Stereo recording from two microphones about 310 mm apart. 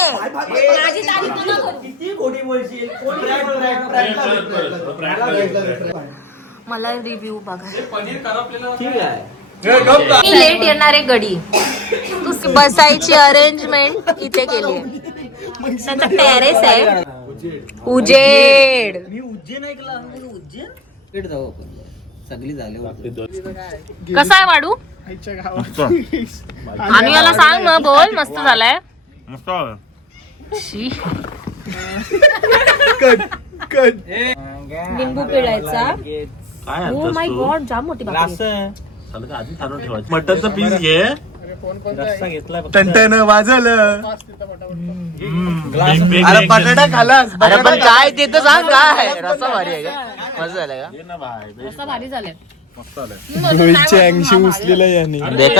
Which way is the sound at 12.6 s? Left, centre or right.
Centre.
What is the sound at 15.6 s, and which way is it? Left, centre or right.
Speech, left.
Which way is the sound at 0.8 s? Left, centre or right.
Left.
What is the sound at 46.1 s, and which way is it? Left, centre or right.
Speech, centre.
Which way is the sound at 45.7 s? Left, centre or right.
Left.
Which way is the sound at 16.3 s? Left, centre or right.
Centre.